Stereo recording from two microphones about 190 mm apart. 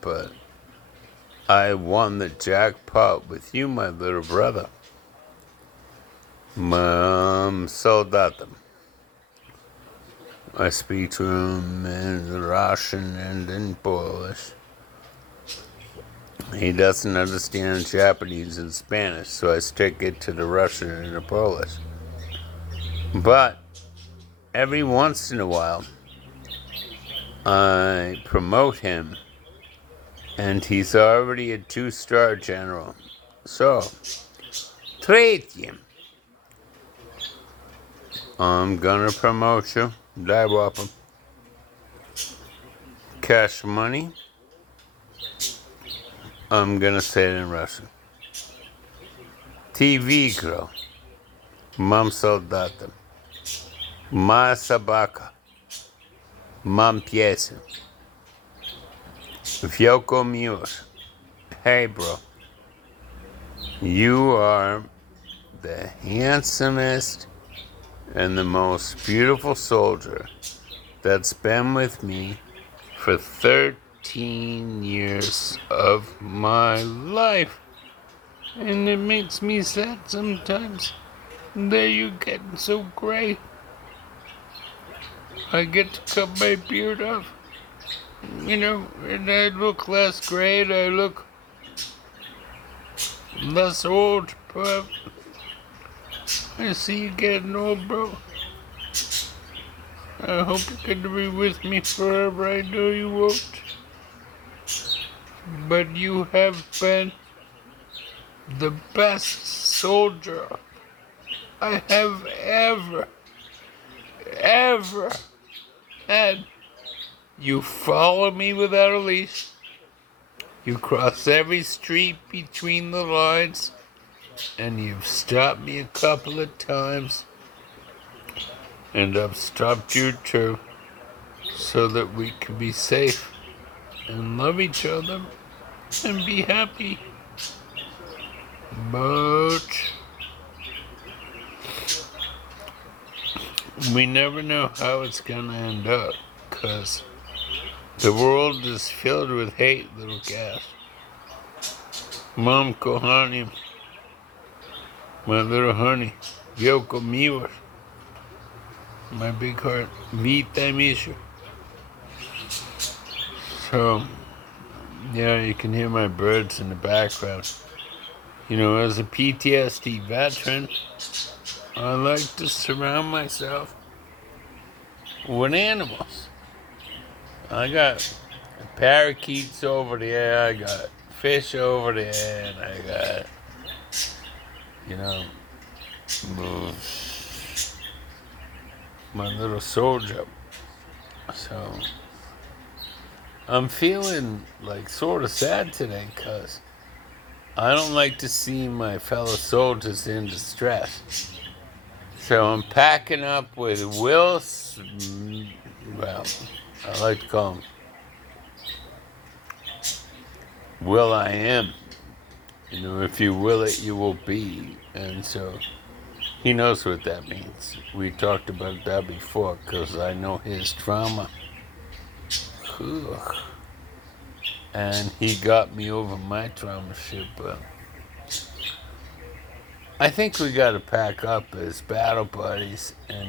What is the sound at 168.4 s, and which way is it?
Speech, 15° left (ahead or behind).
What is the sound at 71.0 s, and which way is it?
Speech, 20° left (ahead or behind).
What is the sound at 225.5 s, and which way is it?
Speech, centre (ahead or behind).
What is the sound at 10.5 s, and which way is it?
Speech, 20° left (ahead or behind).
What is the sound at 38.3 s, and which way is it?
Speech, 20° left (ahead or behind).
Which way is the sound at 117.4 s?
15° left (ahead or behind).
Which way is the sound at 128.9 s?
10° left (ahead or behind).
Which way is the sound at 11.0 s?
5° left (ahead or behind).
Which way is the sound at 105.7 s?
15° left (ahead or behind).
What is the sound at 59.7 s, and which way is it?
Speech, 20° left (ahead or behind).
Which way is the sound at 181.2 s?
5° left (ahead or behind).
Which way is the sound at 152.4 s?
10° left (ahead or behind).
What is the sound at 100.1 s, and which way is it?
Speech, 15° left (ahead or behind).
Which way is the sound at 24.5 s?
10° left (ahead or behind).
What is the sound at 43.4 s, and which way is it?
Speech, 20° left (ahead or behind).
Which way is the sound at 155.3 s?
15° left (ahead or behind).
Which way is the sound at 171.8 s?
15° left (ahead or behind).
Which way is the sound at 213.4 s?
25° right (ahead or behind).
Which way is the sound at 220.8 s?
10° right (ahead or behind).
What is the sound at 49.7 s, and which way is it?
Speech, 20° left (ahead or behind).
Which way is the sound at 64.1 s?
15° left (ahead or behind).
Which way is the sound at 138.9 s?
15° left (ahead or behind).